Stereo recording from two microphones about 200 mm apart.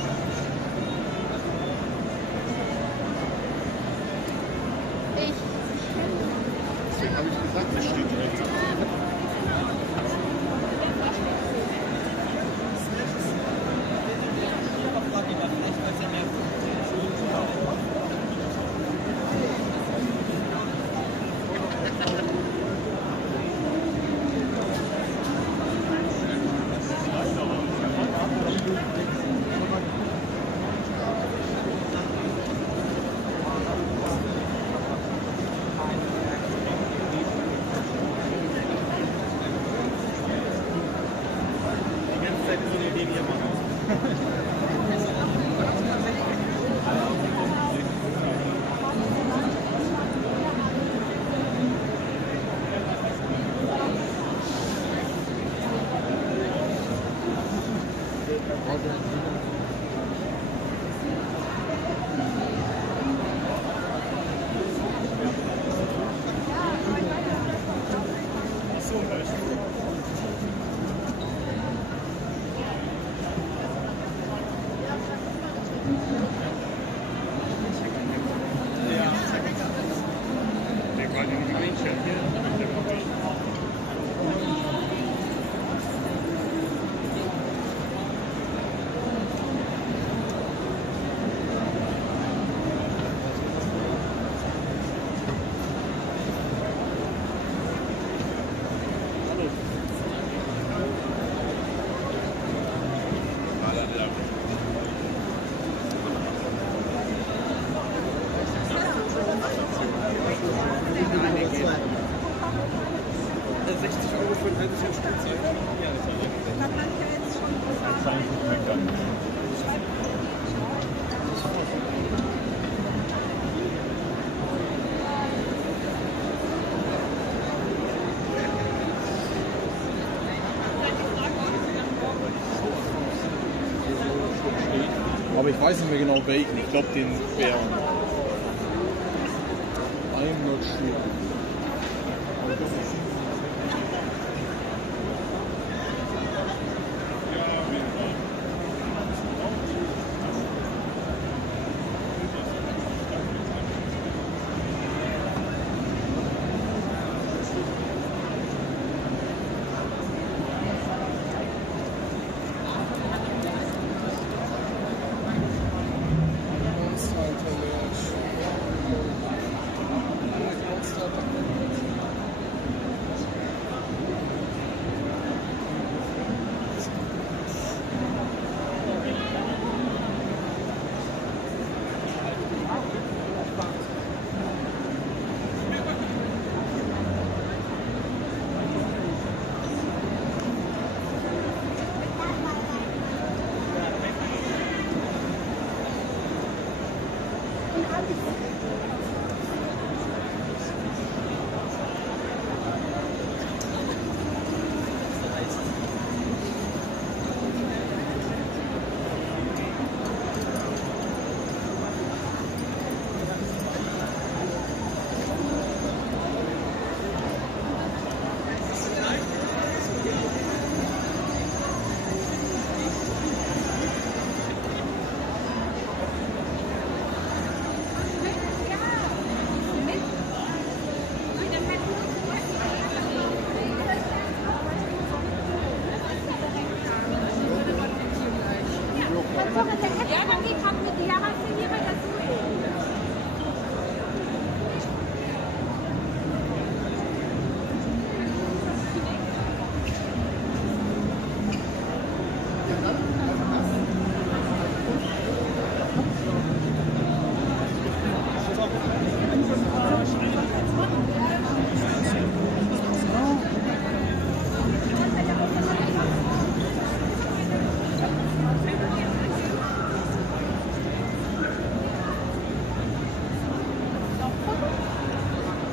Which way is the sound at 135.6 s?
55° right (ahead or behind).